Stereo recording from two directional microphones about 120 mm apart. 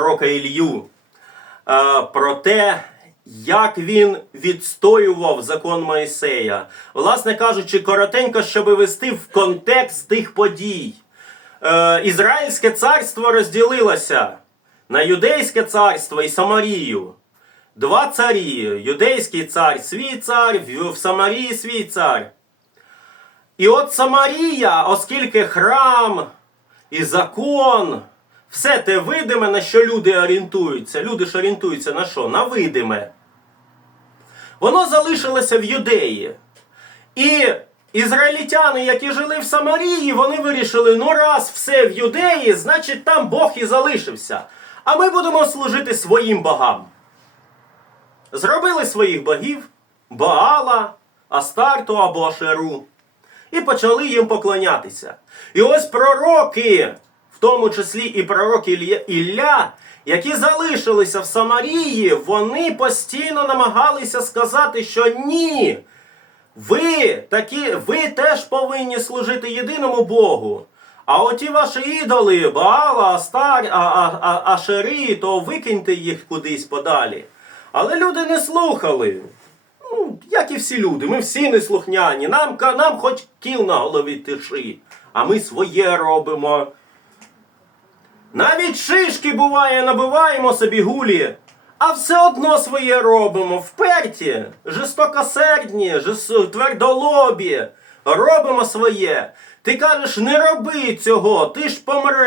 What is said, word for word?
пророка Ілію, про те, як він відстоював закон Мойсея. Власне кажучи, коротенько, щоб ввести в контекст тих подій. Ізраїльське царство розділилося на Юдейське царство і Самарію. Два царі. Юдейський цар свій цар, в Самарії свій цар. І от Самарія, оскільки храм і закон, все те видиме, на що люди орієнтуються. Люди ж орієнтуються на що? На видиме. Воно залишилося в Юдеї. І ізраїльтяни, які жили в Самарії, вони вирішили, ну раз все в Юдеї, значить там Бог і залишився. А ми будемо служити своїм богам. Зробили своїх богів, Баала, Астарту або Ашеру. І почали їм поклонятися. І ось пророки, в тому числі і пророк Ілля, які залишилися в Самарії, вони постійно намагалися сказати, що ні, ви, такі, ви теж повинні служити єдиному Богу. А оті ваші ідоли, Баала, Астар, а, а, а, Ашери, то викиньте їх кудись подалі. Але люди не слухали. Ну, як і всі люди, ми всі неслухняні. Нам, нам хоч кіл на голові тиши, а ми своє робимо. Навіть шишки, буває, набиваємо собі гулі, а все одно своє робимо. Вперті, жорстокосердні, жест... твердолобі, робимо своє. Ти кажеш, не роби цього, ти ж помреш.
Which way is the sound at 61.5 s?
40° left (ahead or behind).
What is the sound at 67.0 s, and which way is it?
Speech, 35° left (ahead or behind).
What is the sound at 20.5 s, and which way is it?
Speech, 35° left (ahead or behind).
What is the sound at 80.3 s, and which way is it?
Speech, 35° left (ahead or behind).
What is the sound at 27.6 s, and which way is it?
Speech, 35° left (ahead or behind).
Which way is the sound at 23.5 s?
35° left (ahead or behind).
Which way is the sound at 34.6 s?
40° left (ahead or behind).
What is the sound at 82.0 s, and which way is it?
Speech, 35° left (ahead or behind).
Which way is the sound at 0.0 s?
35° left (ahead or behind).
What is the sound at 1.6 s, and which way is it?
Speech, 40° left (ahead or behind).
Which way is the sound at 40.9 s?
30° left (ahead or behind).